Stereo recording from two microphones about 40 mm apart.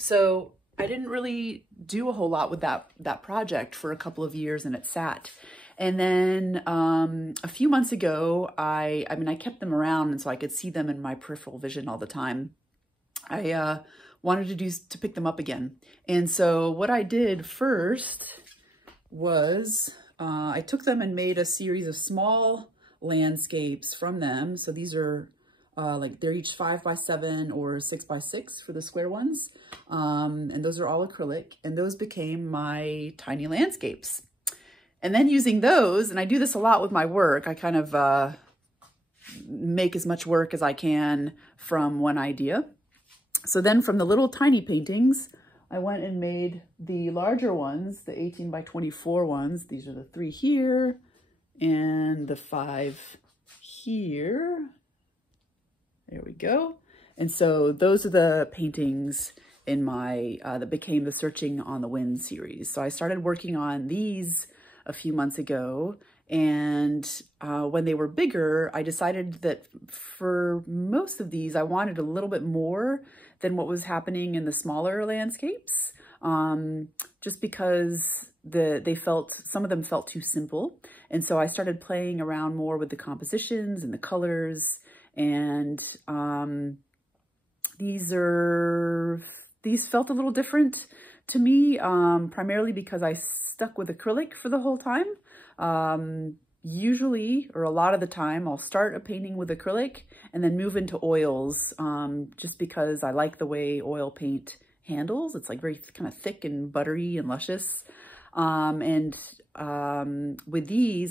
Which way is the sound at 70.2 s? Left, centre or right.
Centre.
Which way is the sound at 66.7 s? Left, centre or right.
Centre.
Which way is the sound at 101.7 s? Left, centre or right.
Left.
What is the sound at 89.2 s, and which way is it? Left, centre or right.
Speech, left.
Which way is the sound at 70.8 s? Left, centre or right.
Left.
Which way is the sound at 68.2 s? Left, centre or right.
Centre.